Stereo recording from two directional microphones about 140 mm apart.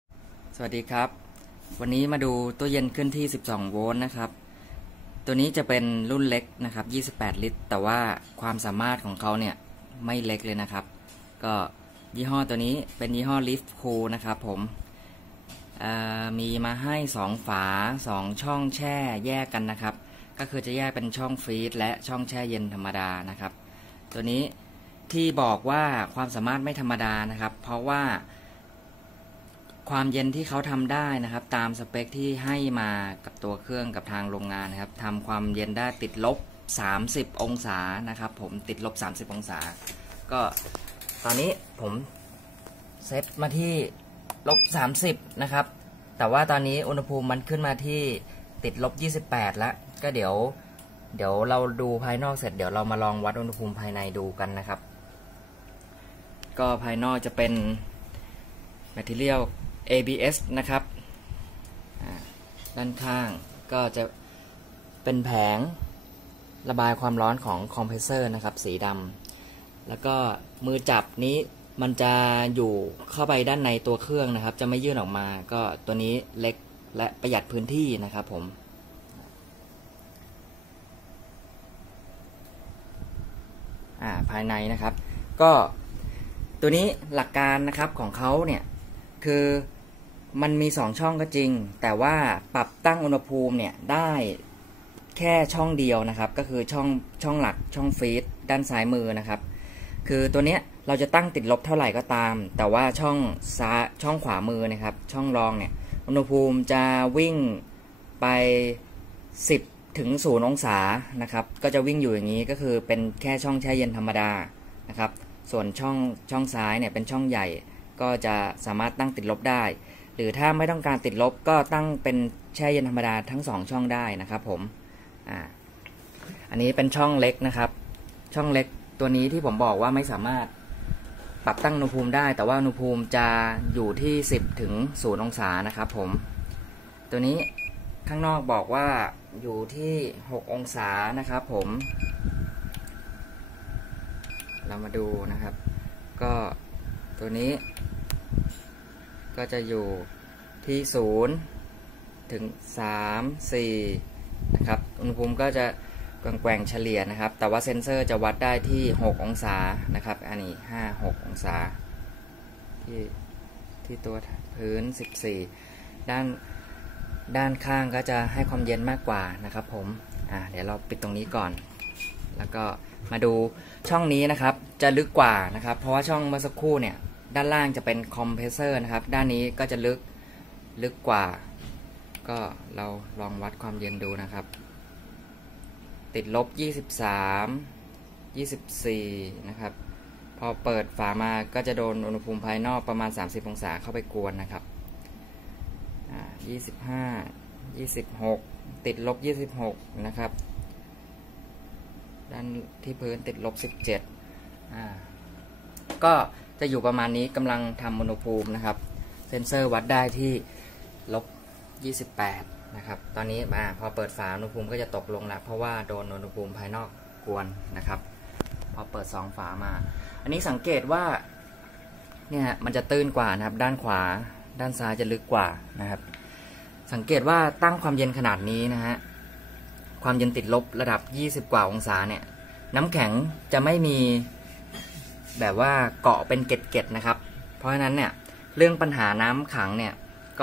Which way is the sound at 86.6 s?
5° left (ahead or behind).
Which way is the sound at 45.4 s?
10° left (ahead or behind).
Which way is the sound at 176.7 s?
Centre (ahead or behind).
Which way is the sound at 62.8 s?
35° right (ahead or behind).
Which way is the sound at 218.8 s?
5° right (ahead or behind).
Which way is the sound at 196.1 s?
10° right (ahead or behind).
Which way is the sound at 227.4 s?
15° right (ahead or behind).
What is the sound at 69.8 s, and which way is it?
Speech, 50° right (ahead or behind).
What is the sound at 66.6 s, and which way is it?
A man's voice, 30° right (ahead or behind).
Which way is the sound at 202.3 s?
5° right (ahead or behind).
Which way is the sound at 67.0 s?
10° right (ahead or behind).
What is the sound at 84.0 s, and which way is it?
Speech, 10° left (ahead or behind).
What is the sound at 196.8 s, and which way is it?
Livestock, 10° right (ahead or behind).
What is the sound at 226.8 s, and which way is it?
Speech, centre (ahead or behind).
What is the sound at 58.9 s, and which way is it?
Speech, centre (ahead or behind).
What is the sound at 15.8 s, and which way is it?
Speech, 10° left (ahead or behind).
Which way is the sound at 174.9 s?
Centre (ahead or behind).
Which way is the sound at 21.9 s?
5° left (ahead or behind).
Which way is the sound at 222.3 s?
5° right (ahead or behind).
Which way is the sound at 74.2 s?
45° right (ahead or behind).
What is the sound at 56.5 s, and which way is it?
Speech, centre (ahead or behind).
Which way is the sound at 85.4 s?
25° left (ahead or behind).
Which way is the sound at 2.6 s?
10° left (ahead or behind).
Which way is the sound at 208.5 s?
15° left (ahead or behind).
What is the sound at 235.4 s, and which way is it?
Speech, 10° right (ahead or behind).